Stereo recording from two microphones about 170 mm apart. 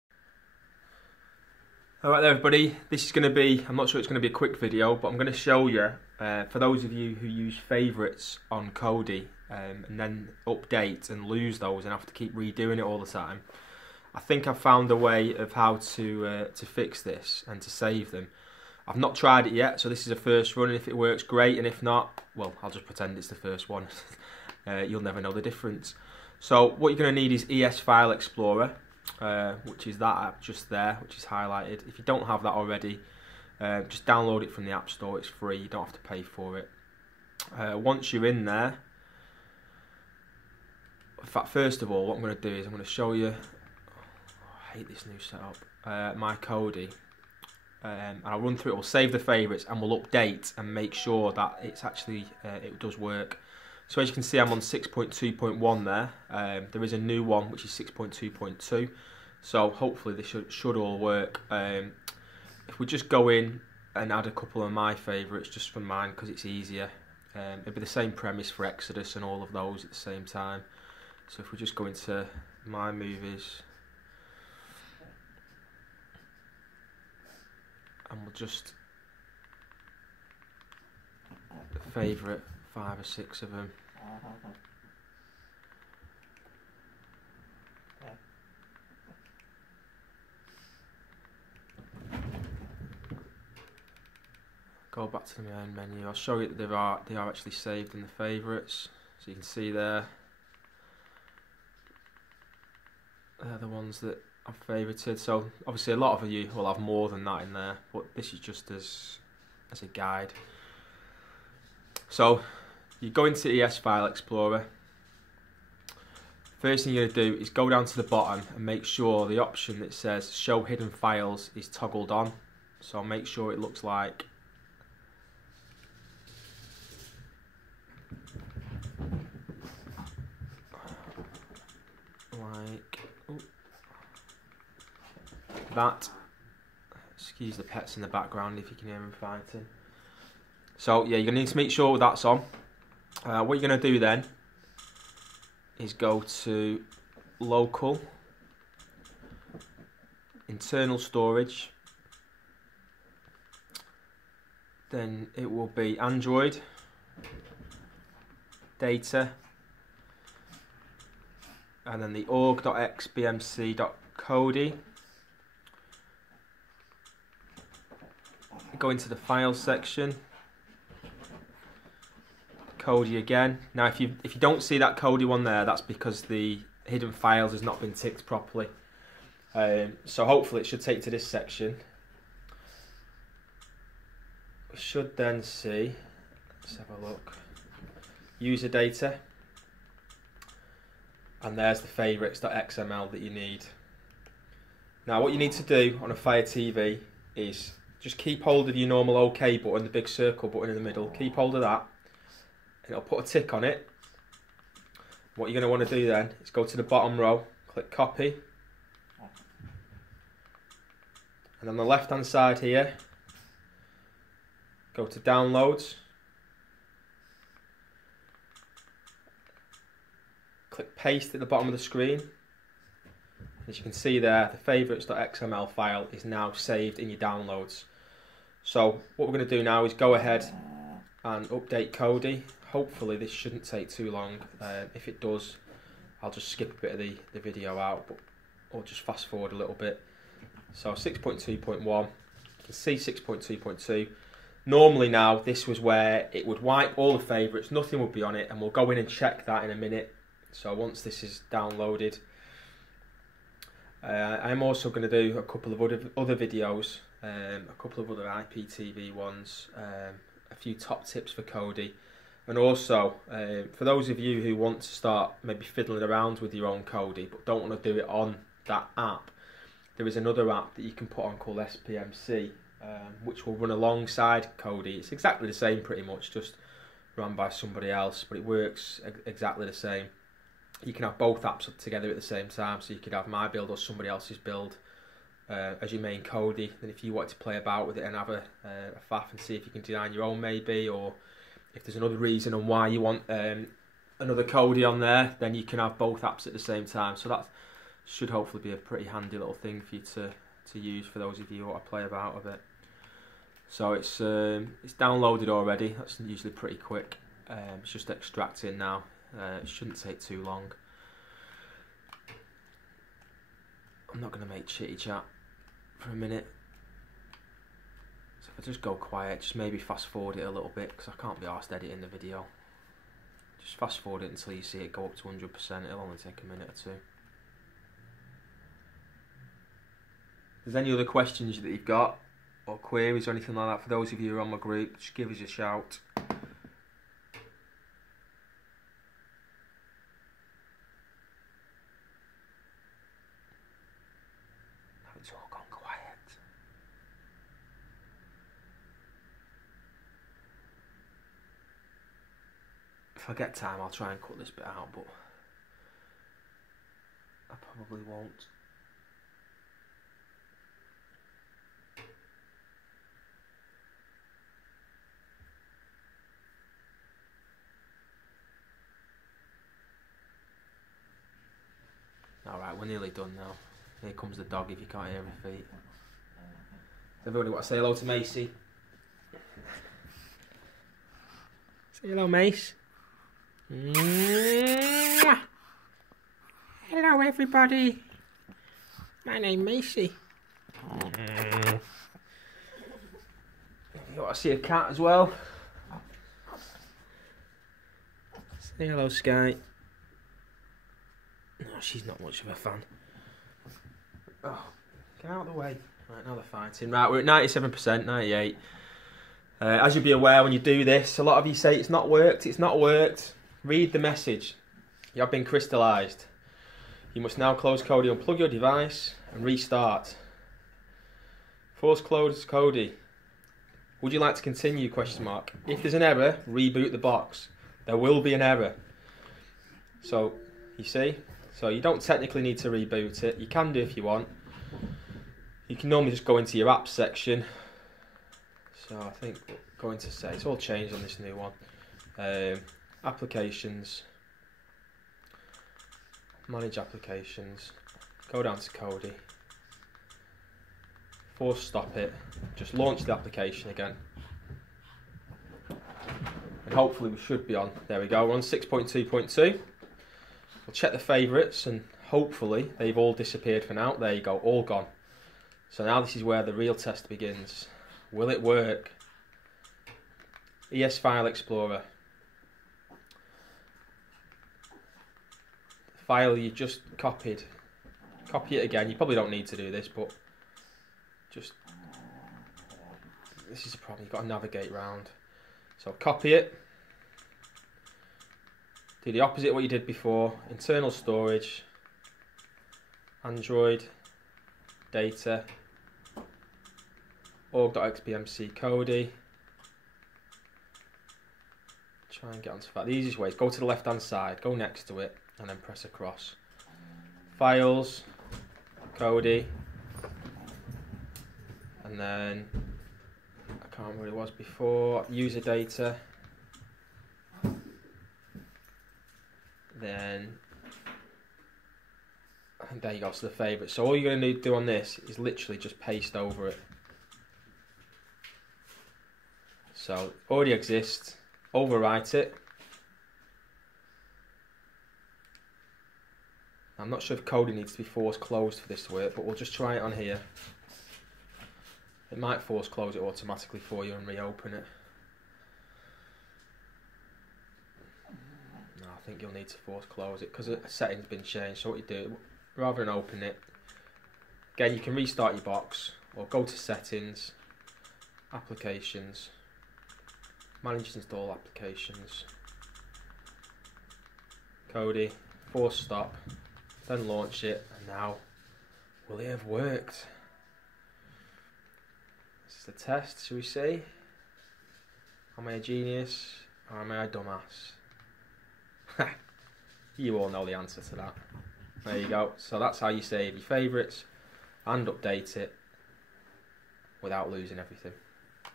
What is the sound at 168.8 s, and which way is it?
Speech, centre (ahead or behind).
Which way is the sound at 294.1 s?
20° right (ahead or behind).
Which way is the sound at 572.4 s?
Centre (ahead or behind).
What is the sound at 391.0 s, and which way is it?
Sheep, 60° right (ahead or behind).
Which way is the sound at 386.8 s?
55° right (ahead or behind).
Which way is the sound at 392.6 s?
45° right (ahead or behind).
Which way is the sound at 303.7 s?
10° right (ahead or behind).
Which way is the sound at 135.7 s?
5° right (ahead or behind).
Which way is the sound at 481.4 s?
Centre (ahead or behind).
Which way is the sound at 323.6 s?
5° right (ahead or behind).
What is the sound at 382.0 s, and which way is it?
Speech, 50° right (ahead or behind).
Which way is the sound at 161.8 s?
Centre (ahead or behind).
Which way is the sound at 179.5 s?
10° right (ahead or behind).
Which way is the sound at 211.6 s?
Centre (ahead or behind).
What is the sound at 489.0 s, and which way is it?
Speech, centre (ahead or behind).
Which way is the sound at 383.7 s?
50° right (ahead or behind).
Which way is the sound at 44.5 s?
5° right (ahead or behind).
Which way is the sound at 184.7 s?
Centre (ahead or behind).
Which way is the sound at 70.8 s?
5° right (ahead or behind).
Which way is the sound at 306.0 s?
5° right (ahead or behind).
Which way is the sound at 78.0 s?
5° right (ahead or behind).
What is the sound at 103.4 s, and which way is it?
Speech, 5° right (ahead or behind).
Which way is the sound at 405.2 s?
Centre (ahead or behind).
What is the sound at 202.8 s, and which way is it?
Speech, centre (ahead or behind).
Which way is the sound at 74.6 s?
5° right (ahead or behind).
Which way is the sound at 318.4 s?
5° right (ahead or behind).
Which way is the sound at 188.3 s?
Centre (ahead or behind).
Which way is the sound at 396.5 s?
20° left (ahead or behind).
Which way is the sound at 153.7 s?
Centre (ahead or behind).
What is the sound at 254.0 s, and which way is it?
Speech, centre (ahead or behind).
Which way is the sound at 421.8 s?
Centre (ahead or behind).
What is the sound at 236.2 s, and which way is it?
Speech, centre (ahead or behind).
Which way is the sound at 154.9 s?
Centre (ahead or behind).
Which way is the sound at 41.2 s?
5° right (ahead or behind).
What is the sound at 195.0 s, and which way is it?
Speech, centre (ahead or behind).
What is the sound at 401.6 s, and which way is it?
Speech, 55° right (ahead or behind).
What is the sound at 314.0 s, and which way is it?
Speech, 5° right (ahead or behind).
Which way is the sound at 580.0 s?
Centre (ahead or behind).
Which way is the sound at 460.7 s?
Centre (ahead or behind).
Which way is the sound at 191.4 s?
Centre (ahead or behind).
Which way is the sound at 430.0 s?
Centre (ahead or behind).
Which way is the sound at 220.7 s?
Centre (ahead or behind).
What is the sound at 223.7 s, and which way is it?
Speech, centre (ahead or behind).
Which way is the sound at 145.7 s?
Centre (ahead or behind).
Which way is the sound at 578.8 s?
Centre (ahead or behind).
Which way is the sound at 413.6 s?
10° left (ahead or behind).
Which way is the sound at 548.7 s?
Centre (ahead or behind).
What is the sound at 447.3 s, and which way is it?
Speech, centre (ahead or behind).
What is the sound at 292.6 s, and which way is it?
Speech, 5° left (ahead or behind).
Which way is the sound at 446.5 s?
Centre (ahead or behind).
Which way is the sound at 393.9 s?
20° right (ahead or behind).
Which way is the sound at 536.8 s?
Centre (ahead or behind).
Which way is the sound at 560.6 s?
Centre (ahead or behind).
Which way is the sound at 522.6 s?
Centre (ahead or behind).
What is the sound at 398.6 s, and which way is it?
Speech, 55° right (ahead or behind).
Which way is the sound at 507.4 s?
Centre (ahead or behind).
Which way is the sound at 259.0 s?
Centre (ahead or behind).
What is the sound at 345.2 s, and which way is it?
Whispering, centre (ahead or behind).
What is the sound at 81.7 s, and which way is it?
Speech, 5° right (ahead or behind).